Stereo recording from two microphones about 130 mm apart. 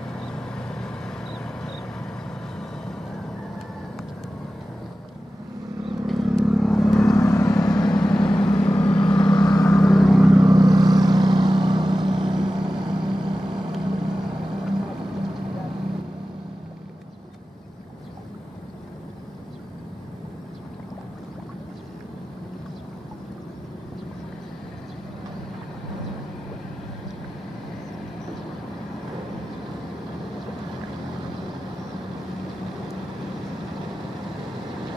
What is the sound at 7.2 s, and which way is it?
Vehicle, 25° left (ahead or behind).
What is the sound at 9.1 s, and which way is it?
Vehicle, 35° left (ahead or behind).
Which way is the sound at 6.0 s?
Centre (ahead or behind).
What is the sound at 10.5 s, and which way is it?
Vehicle, 30° right (ahead or behind).